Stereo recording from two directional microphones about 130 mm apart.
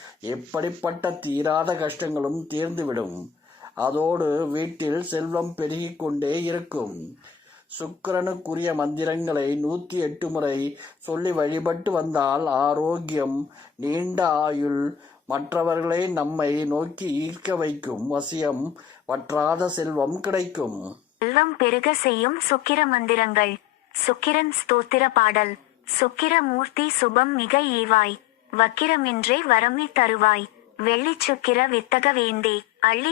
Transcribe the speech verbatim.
எப்படிப்பட்ட தீராத கஷ்டங்களும் தீர்ந்துவிடும். அதோடு வீட்டில் செல்வம் பெருகிக் கொண்டே இருக்கும். சுக்கிரனுக்குரிய மந்திரங்களை நூற்றி எட்டு முறை சொல்லி வழிபட்டு வந்தால் ஆரோக்கியம், நீண்ட ஆயுள், மற்றவர்களை நம்மை நோக்கி ஈர்க்க வைக்கும் வசியம், வற்றாத செல்வம் கிடைக்கும். செல்வம் பெருக செய்யும் சுக்கிர மந்திரங்கள். சுக்கிரன் ஸ்தோத்திர பாடல். சுக்கிர மூர்த்தி சுபம் மிக ஈவாய், வக்கிரமின்றே வரமே தருவாய், வெள்ளி சுக்கிர வித்தக வேந்தே, அள்ளி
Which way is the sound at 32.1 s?
90° left.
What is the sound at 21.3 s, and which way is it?
A woman's voice, 90° left.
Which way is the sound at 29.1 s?
90° left.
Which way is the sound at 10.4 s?
35° right (ahead or behind).